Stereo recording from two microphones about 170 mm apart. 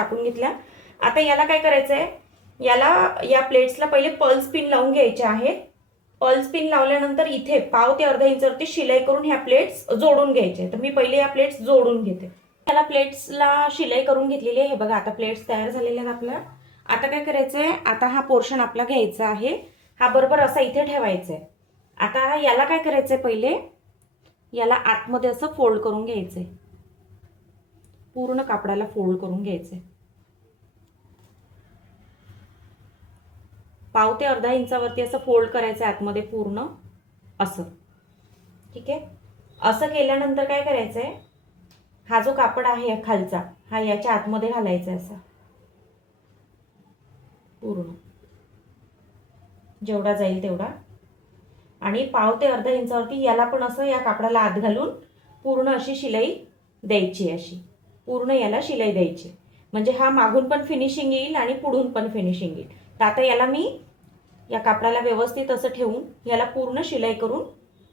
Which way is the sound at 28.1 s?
45° right (ahead or behind).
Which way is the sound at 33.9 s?
40° right (ahead or behind).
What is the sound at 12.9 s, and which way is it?
Speech, 35° right (ahead or behind).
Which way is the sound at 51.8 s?
35° right (ahead or behind).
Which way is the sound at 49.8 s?
35° right (ahead or behind).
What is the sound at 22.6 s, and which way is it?
A woman's voice, 40° right (ahead or behind).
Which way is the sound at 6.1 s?
40° right (ahead or behind).